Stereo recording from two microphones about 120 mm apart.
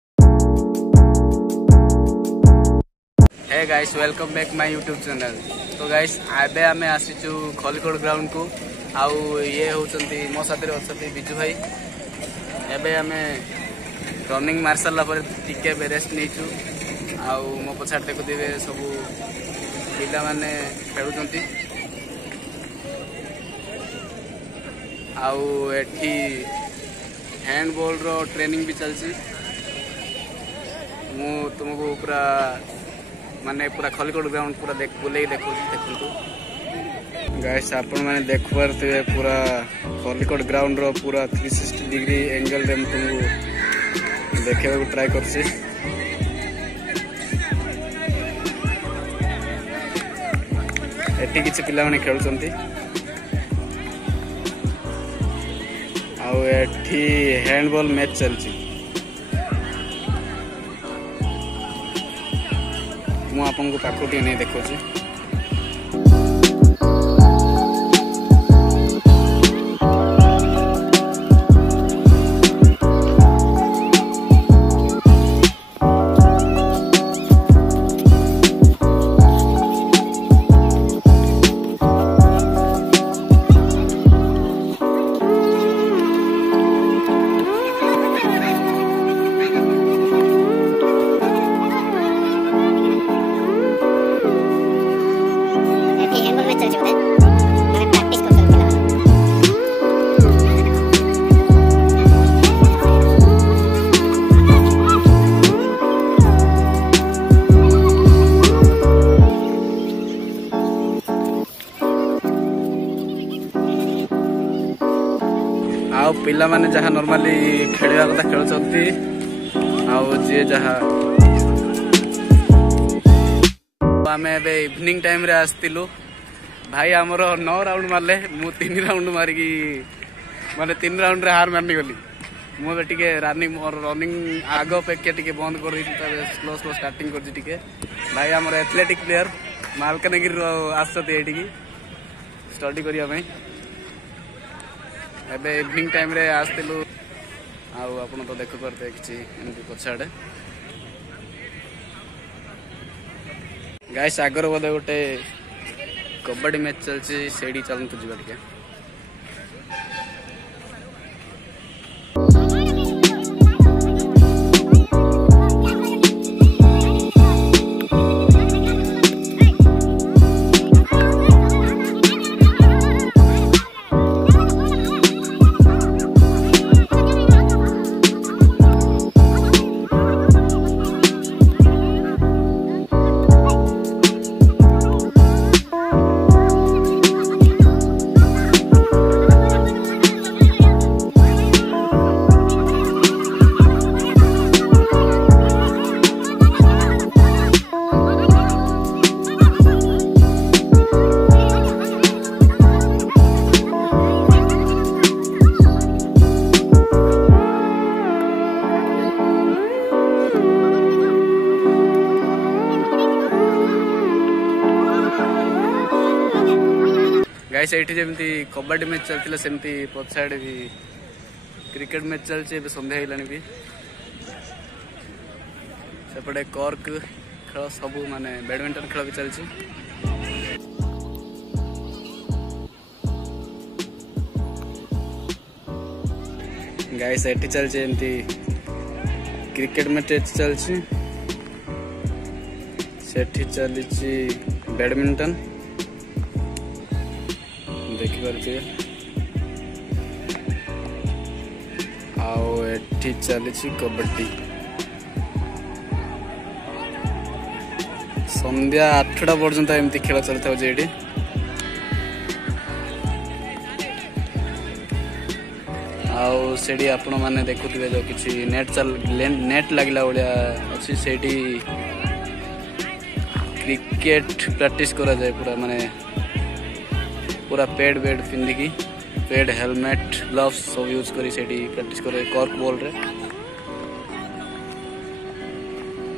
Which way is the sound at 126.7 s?
15° right (ahead or behind).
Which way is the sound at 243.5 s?
Centre (ahead or behind).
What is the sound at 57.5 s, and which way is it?
Speech, 5° left (ahead or behind).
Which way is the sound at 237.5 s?
Centre (ahead or behind).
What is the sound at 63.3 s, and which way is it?
Speech, centre (ahead or behind).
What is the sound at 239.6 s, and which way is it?
Speech, centre (ahead or behind).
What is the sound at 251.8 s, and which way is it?
Speech, centre (ahead or behind).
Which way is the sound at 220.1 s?
10° right (ahead or behind).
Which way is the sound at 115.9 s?
Centre (ahead or behind).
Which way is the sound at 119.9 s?
5° left (ahead or behind).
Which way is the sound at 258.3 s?
Centre (ahead or behind).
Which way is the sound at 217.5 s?
5° left (ahead or behind).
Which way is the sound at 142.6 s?
15° right (ahead or behind).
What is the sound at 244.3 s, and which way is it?
Music, 10° left (ahead or behind).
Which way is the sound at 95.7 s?
Centre (ahead or behind).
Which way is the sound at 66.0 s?
Centre (ahead or behind).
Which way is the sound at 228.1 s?
5° right (ahead or behind).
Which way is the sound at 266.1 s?
5° right (ahead or behind).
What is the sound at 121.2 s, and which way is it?
Music, centre (ahead or behind).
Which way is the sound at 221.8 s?
5° right (ahead or behind).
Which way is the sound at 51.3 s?
Centre (ahead or behind).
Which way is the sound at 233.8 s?
Centre (ahead or behind).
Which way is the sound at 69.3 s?
Centre (ahead or behind).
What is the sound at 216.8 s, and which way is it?
Honk, 5° left (ahead or behind).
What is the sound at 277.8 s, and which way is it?
Speech, centre (ahead or behind).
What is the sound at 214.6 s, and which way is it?
Music, centre (ahead or behind).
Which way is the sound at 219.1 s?
40° right (ahead or behind).